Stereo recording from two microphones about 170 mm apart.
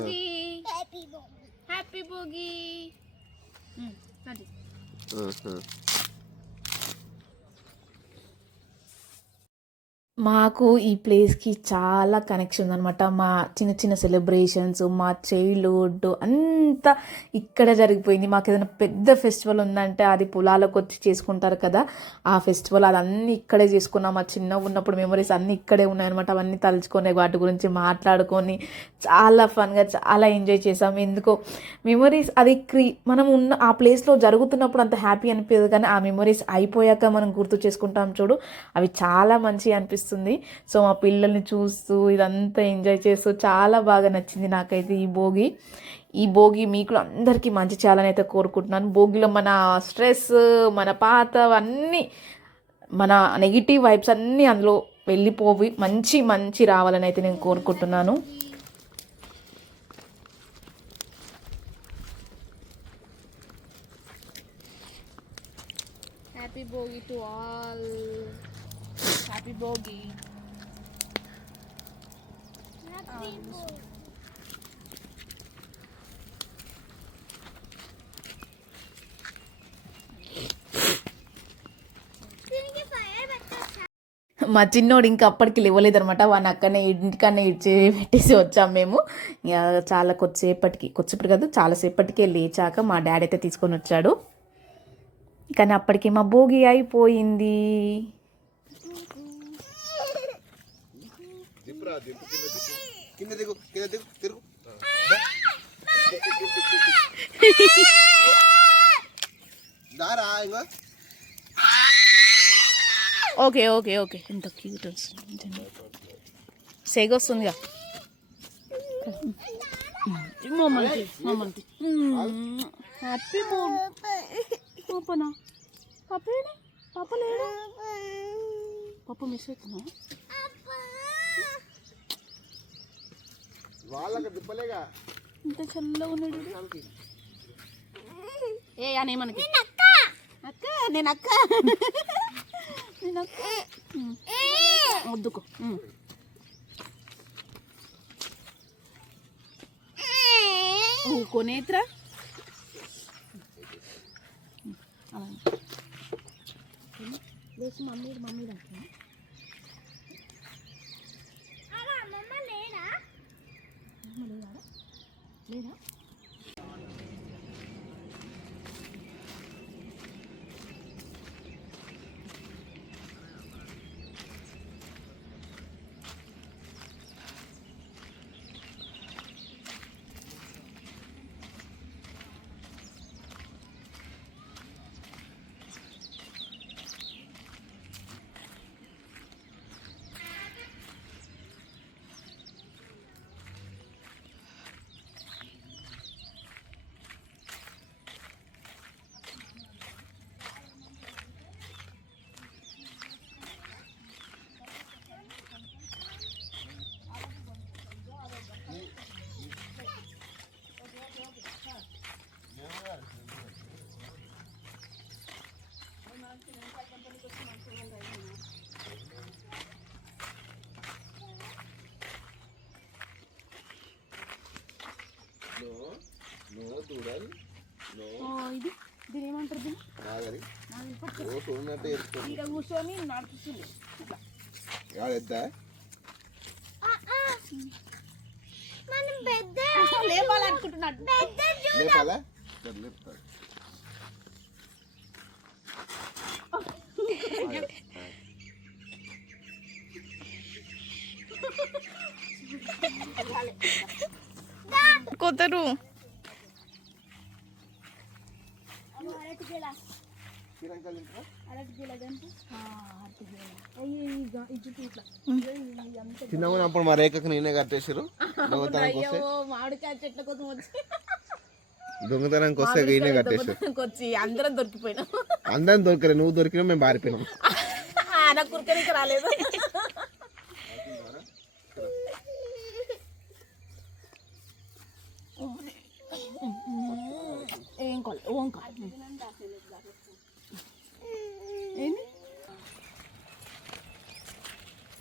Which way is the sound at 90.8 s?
25° right (ahead or behind).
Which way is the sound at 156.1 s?
40° right (ahead or behind).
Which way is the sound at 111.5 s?
90° left.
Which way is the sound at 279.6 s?
15° right (ahead or behind).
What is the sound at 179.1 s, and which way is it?
Horse, centre (ahead or behind).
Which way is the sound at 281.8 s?
70° right (ahead or behind).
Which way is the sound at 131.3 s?
35° left (ahead or behind).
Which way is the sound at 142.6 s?
5° left (ahead or behind).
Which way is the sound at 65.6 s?
55° left (ahead or behind).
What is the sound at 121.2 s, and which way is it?
Speech, 30° left (ahead or behind).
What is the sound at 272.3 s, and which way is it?
A man's voice, 55° right (ahead or behind).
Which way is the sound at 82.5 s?
75° left (ahead or behind).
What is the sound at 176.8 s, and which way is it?
Clip-clop, centre (ahead or behind).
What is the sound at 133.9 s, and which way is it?
Speech, 5° right (ahead or behind).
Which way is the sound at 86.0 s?
25° right (ahead or behind).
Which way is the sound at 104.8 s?
90° left.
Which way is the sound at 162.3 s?
60° right (ahead or behind).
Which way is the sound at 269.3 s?
30° right (ahead or behind).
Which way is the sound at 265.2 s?
Centre (ahead or behind).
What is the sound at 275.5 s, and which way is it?
A man's voice, 60° right (ahead or behind).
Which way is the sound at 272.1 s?
60° right (ahead or behind).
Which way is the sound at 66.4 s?
25° left (ahead or behind).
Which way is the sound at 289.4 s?
60° right (ahead or behind).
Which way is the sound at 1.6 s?
5° left (ahead or behind).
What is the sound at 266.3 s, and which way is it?
Speech, 60° right (ahead or behind).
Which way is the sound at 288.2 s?
10° left (ahead or behind).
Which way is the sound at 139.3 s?
10° right (ahead or behind).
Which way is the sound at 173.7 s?
Centre (ahead or behind).